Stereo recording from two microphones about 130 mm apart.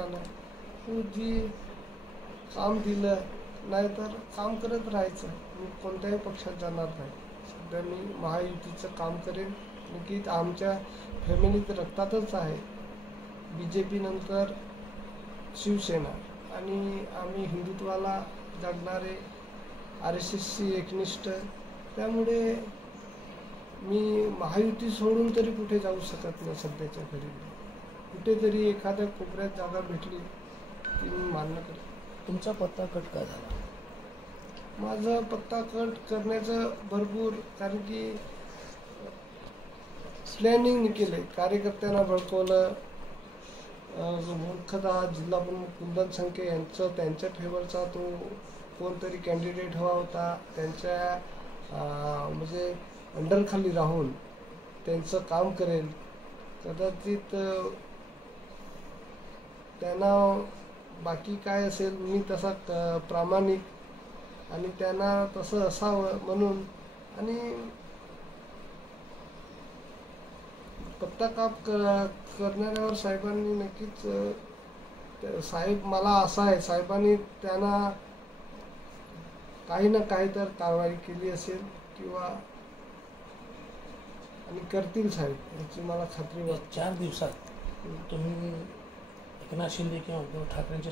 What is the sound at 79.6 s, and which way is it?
Speech, 10° right (ahead or behind).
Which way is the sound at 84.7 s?
10° right (ahead or behind).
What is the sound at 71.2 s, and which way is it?
Speech, 10° right (ahead or behind).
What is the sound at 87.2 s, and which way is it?
Speech, 20° left (ahead or behind).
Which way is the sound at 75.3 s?
5° right (ahead or behind).